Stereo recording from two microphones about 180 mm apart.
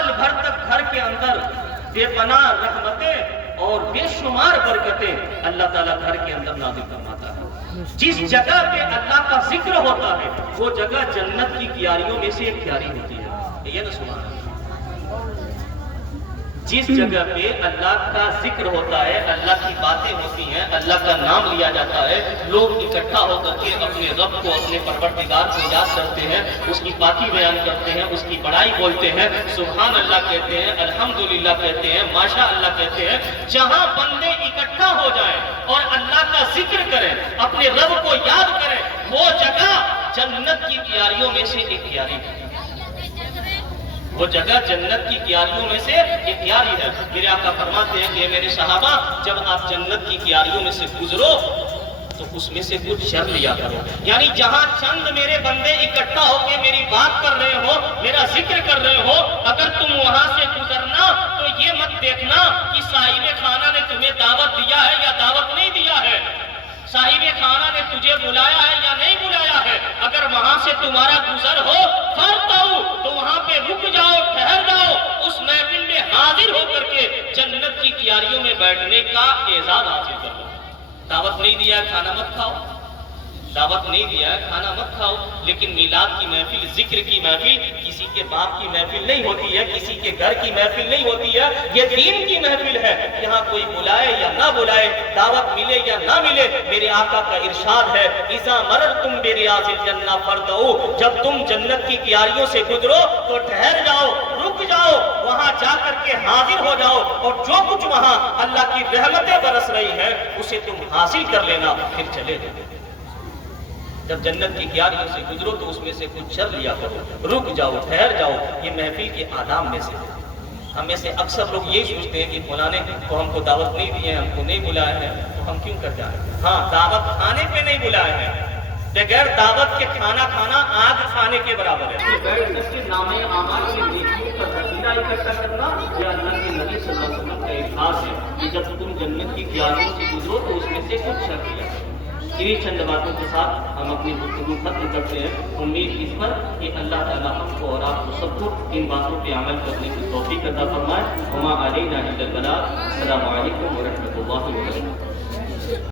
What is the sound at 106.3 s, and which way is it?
Speech, 45° right (ahead or behind).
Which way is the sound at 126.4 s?
40° right (ahead or behind).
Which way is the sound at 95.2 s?
40° right (ahead or behind).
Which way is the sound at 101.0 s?
40° right (ahead or behind).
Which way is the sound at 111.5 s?
40° right (ahead or behind).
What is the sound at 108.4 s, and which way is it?
Speech, 45° right (ahead or behind).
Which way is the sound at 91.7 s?
35° right (ahead or behind).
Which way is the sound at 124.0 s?
40° right (ahead or behind).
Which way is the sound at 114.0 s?
40° right (ahead or behind).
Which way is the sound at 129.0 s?
40° right (ahead or behind).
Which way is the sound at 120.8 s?
40° right (ahead or behind).